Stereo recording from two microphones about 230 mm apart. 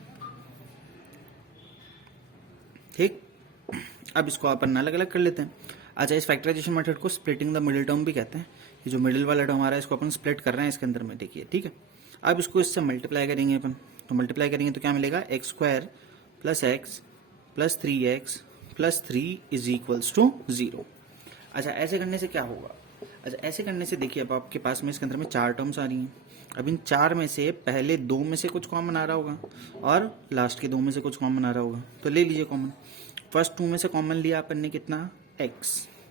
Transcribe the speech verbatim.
ठीक, अब इसको अपन अलग अलग कर लेते हैं। अच्छा, इस फैक्टराइजेशन मेथड को स्प्लिटिंग द मिडिल टर्म भी कहते हैं। ये जो मिडिल वाला टर्म हमारा है इसको अपन स्प्लिट कर रहे हैं इसके अंदर में, देखिए। ठीक है, अब इसको इससे मल्टीप्लाई करेंगे अपन, तो मल्टीप्लाई करेंगे तो क्या मिलेगा, x square plus x plus three x plus three is equals to zero. अच्छा, ऐसे करने से क्या होगा, अच्छा ऐसे करने से देखिए अब आपके पास में इसके अंदर में चार टर्म्स आ रही हैं। अब इन चार में से पहले दो में से कुछ कॉमन आ रहा होगा और लास्ट के दो में से कुछ कॉमन आ रहा होगा, तो ले लीजिए कॉमन। फर्स्ट टू में से कॉमन लिया अपन ने कितना, एक्स,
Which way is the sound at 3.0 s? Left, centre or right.
Right.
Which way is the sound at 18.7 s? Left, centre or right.
Right.